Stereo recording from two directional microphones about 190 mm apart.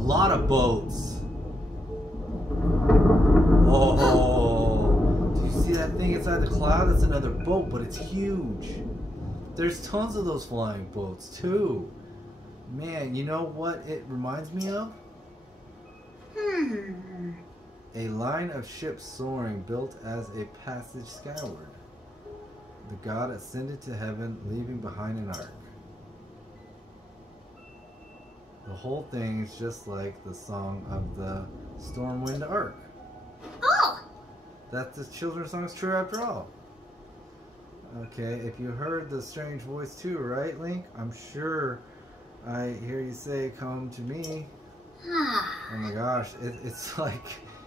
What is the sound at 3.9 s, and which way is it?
Mantra, centre (ahead or behind).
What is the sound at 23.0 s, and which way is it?
Speech, 20° right (ahead or behind).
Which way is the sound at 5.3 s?
20° right (ahead or behind).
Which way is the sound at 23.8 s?
20° right (ahead or behind).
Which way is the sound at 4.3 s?
20° right (ahead or behind).